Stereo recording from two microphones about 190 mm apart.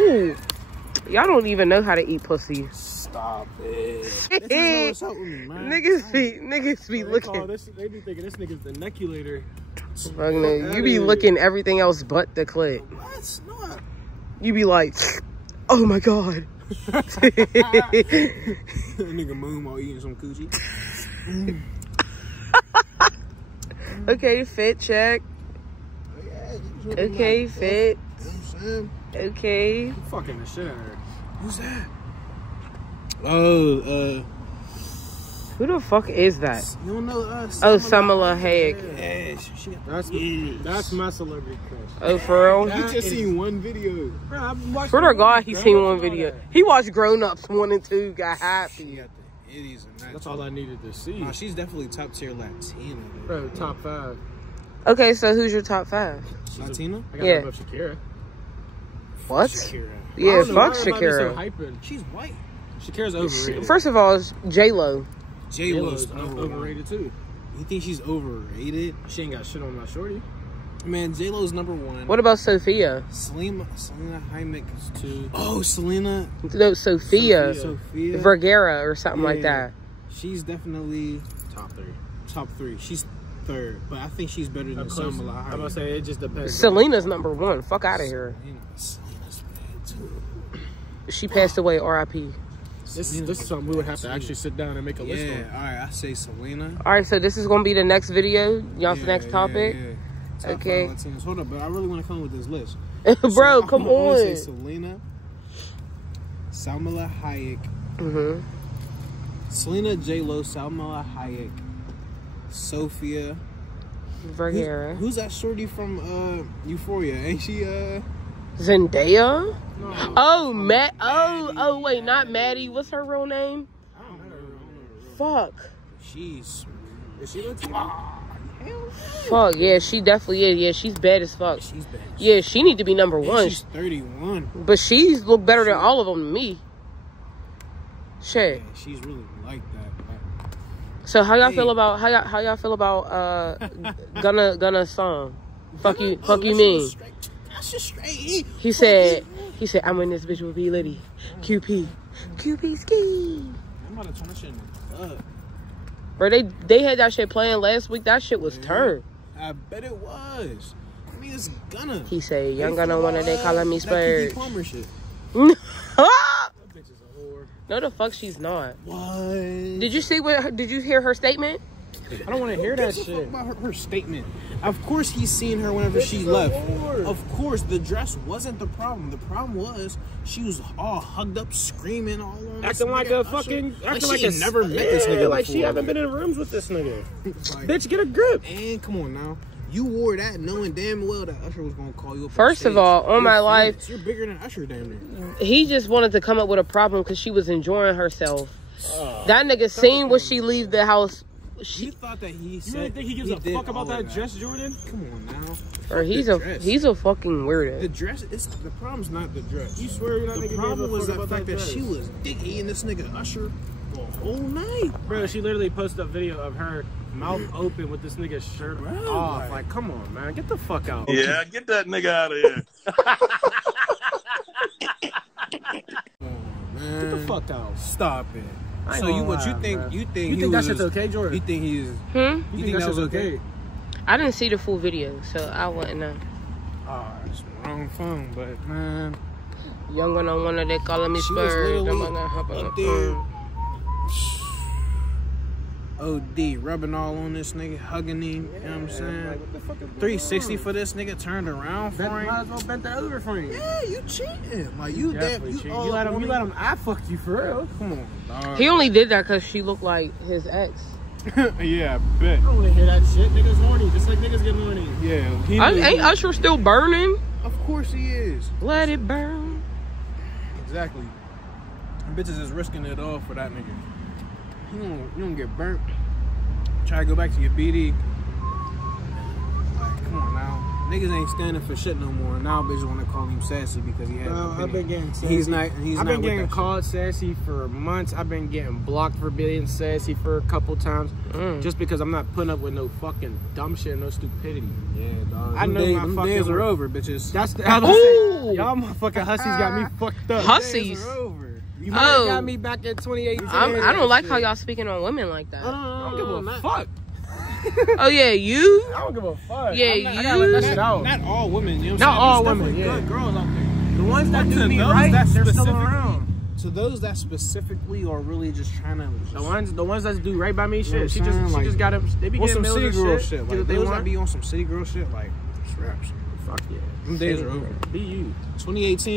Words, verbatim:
Ooh, y'all don't even know how to eat pussy. Stop it. Niggas be, niggas be looking. This, they be thinking this nigga's the neculator. You, you be looking everything else but the clit. What? No. You be like, oh my god. Nigga moon while eating some coochie. Mm. Okay, fit check. Okay, fit. Okay. I'm fucking the shit out of her. Who's that? Oh, uh. Who the fuck is that? You don't know us. Uh, oh, Samala Hayek. Yeah, she got that's, yes. that's my celebrity crush. Oh, for real? You just is, seen one video. Bro, for the God, he seen one video. That. He watched Grown Ups one and two, got happy. She got the itties and that. That's all I needed to see. Nah, she's definitely top tier Latina. Dude. Bro, top five. Okay, so who's your top five? She's Latina? A, I got yeah. to love Shakira. What? Shakira. Yeah, fuck Shakira. So she's white. Shakira's overrated. First of all, it's J-Lo. J-Lo's overrated. overrated too. You think she's overrated? She ain't got shit on my shorty. Man, J-Lo's number one. What about Sophia? Selena, Selena Hayek is two. Oh, Selena. No, Sophia. Sophia. Vergara or something yeah. like that. She's definitely top three. Top three. She's third, but I think she's better than Samala Hayek. I'm gonna say it just depends. Selena's number one. Fuck out of here. Selena's bad too. She passed away. R I P This is, this is something we would have to actually sit down and make a list on. Yeah, all right, I say Selena. All right, so this is going to be the next video. Y'all's yeah, next topic. Yeah, yeah. Top okay. Hold up, but I really want to come with this list. Bro, so come I on. I say Selena, Samala Hayek. Mm-hmm. Selena, J-Lo, Samala Hayek, Sophia. Vergara. Who's, who's that shorty from uh, Euphoria? Ain't she... Uh, Zendaya? No. Oh, Matt. Oh, oh, wait, not Maddie. What's her real name? I don't know. Fuck. She's. Is she Latina? Fuck, yeah, she definitely is. Yeah, she's bad as fuck. She's bad. Yeah, she need to be number one. She's thirty-one. But she's look better than all of them to me. Shit. Yeah, she's really like that. So how y'all hey. feel about how y'all how y'all feel about uh Gunna Gunna song? Fuck you, fuck oh, you mean? That's just straight. He said, he said, I'm in this bitch with B Liddy. Q P. Q P ski. I'm about to turn that shit up. Bro, they, they had that shit playing last week. That shit was yeah. turned. I bet it was. I mean, it's Gunna. He said, young Gunna one of they calling me Spurs. That P P Palmer shit. She's a whore. No, the fuck she's not. What? Did you see what? Her, did you hear her statement? I don't want to hear that shit. About her, her statement. Of course, he's seen her whenever this she left. Of course, the dress wasn't the problem. The problem was she was all hugged up, screaming all on. Acting like a fucking. Acting like, like she a, never met yeah, this nigga. Like before. She haven't been in rooms with this nigga. Like, bitch, get a grip. And come on now. You wore that knowing damn well that Usher was going to call you up. First of all, on my life. You're bigger than Usher, damn near. He just wanted to come up with a problem because she was enjoying herself. Uh, that nigga seen what she leave the house. She you thought that he said. You really think he gives he a fuck about that, that dress, Jordan? Come on now. Or he's a dress. he's a fucking weirdo. The dress is the problem's not the dress. You swear that the nigga problem was the fact that, that she was dicky and this nigga Usher the whole night. Bro, she literally posted a video of her mouth open with this nigga's shirt Bro, off. Like, like, come on, man, get the fuck out. Yeah, get that nigga out of here. Man. Get the fuck out. Stop it. So you what you think? Man. You think you think that shit's okay, Jordan? You think he's? Hmm. You, you think, think that was okay? I didn't see the full video, so I wouldn't know. Oh, it's the wrong phone, but man. Young one on one of they calling me Spurs. I'm gonna hop on the phone. O D rubbing all on this nigga, hugging him. Yeah, you know what I'm saying? Like, what the fuck is three sixty for this nigga turned around for him. Might as well bent that over for him. Yeah, you cheating. Like you, damn, you, you let him. You let him. I fucked you for real. Come on, dog. He only did that because she looked like his ex. Yeah, I bet. I don't want to hear that shit. Niggas horny, just like niggas get horny. Yeah. He I, ain't Usher still burning? Of course he is. Let it burn. Exactly. Bitches is risking it all for that nigga. You don't, you don't get burnt. Try to go back to your B D. Like, come on now. Niggas ain't standing for shit no more. Now bitches want to call him sassy because he had Bro, I've been getting sassy. He's not, he's I've not been getting called shit. sassy for months. I've been getting blocked for being sassy for a couple times. Mm. Just because I'm not putting up with no fucking dumb shit, no stupidity. Yeah, dog. I know days, my fucking days are over, bitches. That's the y'all motherfucking hussies got me fucked up. Hussies are over. You might have oh. got me back in twenty eighteen. I'm, I don't like shit. how y'all speaking on women like that. Uh, I don't give a not. fuck. Oh yeah, you? I don't give a fuck. Yeah, not, you? I gotta let that shit out. Not all women. You know what I'm not all There's women, yeah. Good girls out there. The ones that do me right, they're still around. To those that specifically are really just trying to... Just, the ones the ones that do right by me, shit. She just, like, she just got them. They be getting some city girl shit. shit. Like, they those that be on some city girl shit, like, scraps. Fuck yeah. Them days are over. Be you. twenty eighteen.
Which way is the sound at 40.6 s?
25° right (ahead or behind).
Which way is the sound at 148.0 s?
Centre (ahead or behind).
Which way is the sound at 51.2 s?
60° left (ahead or behind).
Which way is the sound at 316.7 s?
25° left (ahead or behind).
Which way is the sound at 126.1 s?
Centre (ahead or behind).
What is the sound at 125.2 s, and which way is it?
Speech, 40° left (ahead or behind).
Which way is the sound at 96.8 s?
15° left (ahead or behind).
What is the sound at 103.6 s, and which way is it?
Speech, 40° left (ahead or behind).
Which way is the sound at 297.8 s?
15° left (ahead or behind).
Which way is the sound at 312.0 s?
Centre (ahead or behind).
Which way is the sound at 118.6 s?
20° left (ahead or behind).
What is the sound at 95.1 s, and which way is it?
Speech, 60° left (ahead or behind).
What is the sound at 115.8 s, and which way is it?
Speech, 50° left (ahead or behind).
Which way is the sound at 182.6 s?
30° right (ahead or behind).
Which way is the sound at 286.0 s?
10° right (ahead or behind).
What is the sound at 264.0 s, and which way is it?
Speech, 35° right (ahead or behind).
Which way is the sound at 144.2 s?
20° left (ahead or behind).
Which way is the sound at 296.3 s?
10° left (ahead or behind).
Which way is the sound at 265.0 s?
Centre (ahead or behind).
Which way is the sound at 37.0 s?
20° left (ahead or behind).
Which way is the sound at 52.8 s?
5° left (ahead or behind).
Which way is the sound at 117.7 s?
55° left (ahead or behind).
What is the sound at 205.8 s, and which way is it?
Speech, 30° left (ahead or behind).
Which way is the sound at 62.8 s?
Centre (ahead or behind).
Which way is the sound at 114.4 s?
20° left (ahead or behind).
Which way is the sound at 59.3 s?
15° left (ahead or behind).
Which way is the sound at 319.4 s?
10° right (ahead or behind).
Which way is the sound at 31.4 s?
60° left (ahead or behind).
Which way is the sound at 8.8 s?
Centre (ahead or behind).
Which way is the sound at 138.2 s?
20° left (ahead or behind).